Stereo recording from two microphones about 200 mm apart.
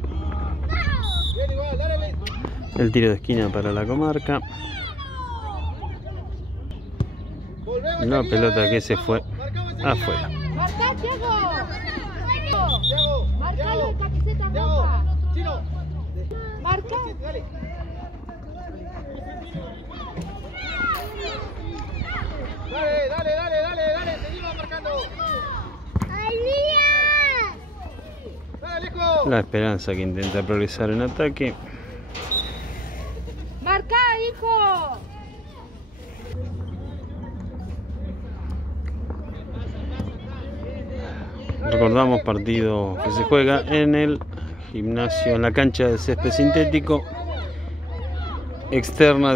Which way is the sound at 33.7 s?
45° right (ahead or behind).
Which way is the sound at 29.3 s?
5° left (ahead or behind).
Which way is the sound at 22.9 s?
55° right (ahead or behind).